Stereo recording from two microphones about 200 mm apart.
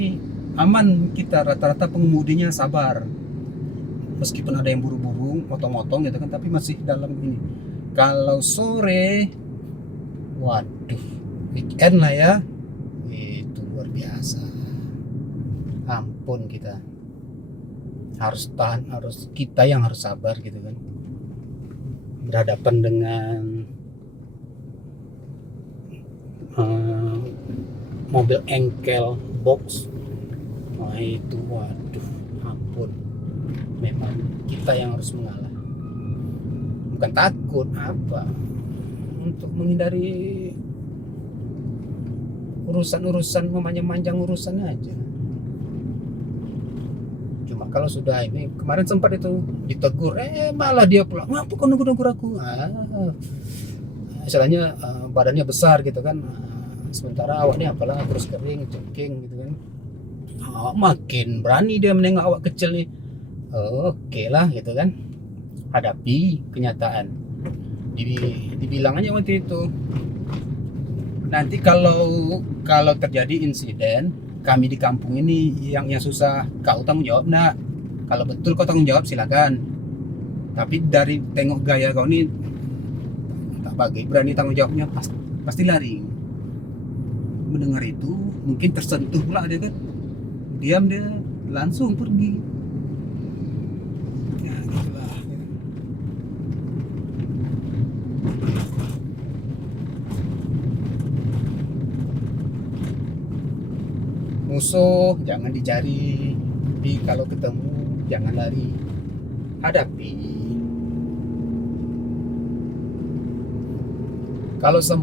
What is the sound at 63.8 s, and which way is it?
Speech, 30° right (ahead or behind).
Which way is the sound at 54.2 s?
25° right (ahead or behind).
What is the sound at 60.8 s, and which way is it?
Speech, 30° right (ahead or behind).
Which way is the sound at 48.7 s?
30° right (ahead or behind).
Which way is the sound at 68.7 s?
30° right (ahead or behind).